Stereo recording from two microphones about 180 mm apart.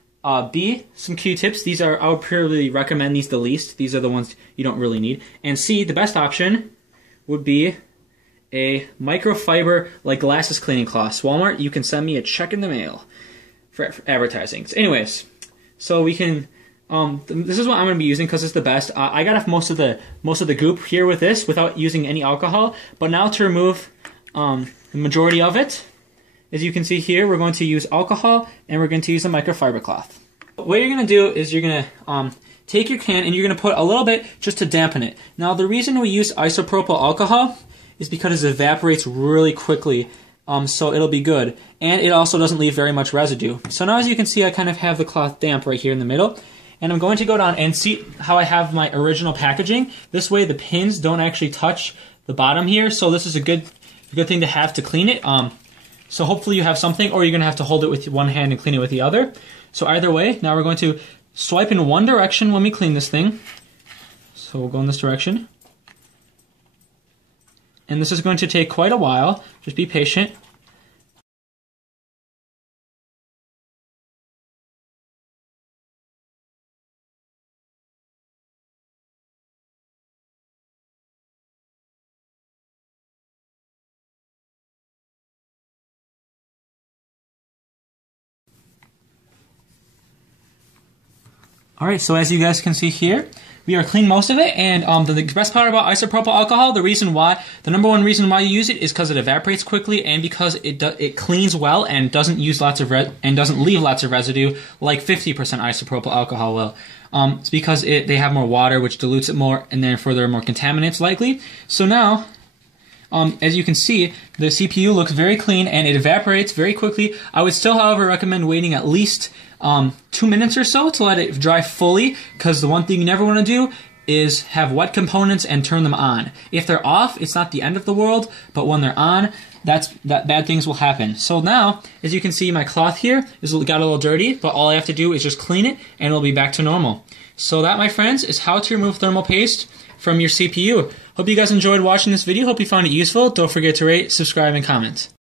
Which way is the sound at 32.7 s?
25° right (ahead or behind).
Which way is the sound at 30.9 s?
5° left (ahead or behind).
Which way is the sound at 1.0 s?
40° right (ahead or behind).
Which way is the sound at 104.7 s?
40° right (ahead or behind).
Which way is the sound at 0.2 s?
20° right (ahead or behind).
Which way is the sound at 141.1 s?
45° right (ahead or behind).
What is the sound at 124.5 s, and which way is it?
Speech, 45° right (ahead or behind).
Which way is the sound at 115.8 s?
50° right (ahead or behind).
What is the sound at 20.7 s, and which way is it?
Speech, 50° right (ahead or behind).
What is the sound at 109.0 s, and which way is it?
Speech, 40° right (ahead or behind).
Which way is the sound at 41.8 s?
25° right (ahead or behind).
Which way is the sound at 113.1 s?
45° right (ahead or behind).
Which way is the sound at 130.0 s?
35° right (ahead or behind).